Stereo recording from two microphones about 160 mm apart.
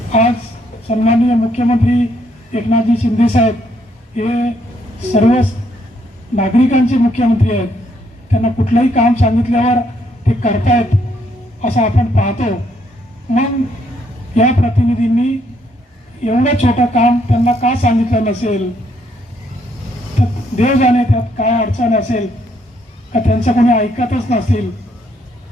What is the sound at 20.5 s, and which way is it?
A woman's voice, 45° left (ahead or behind).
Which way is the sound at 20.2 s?
50° left (ahead or behind).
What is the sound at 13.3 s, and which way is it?
A woman's voice, 45° left (ahead or behind).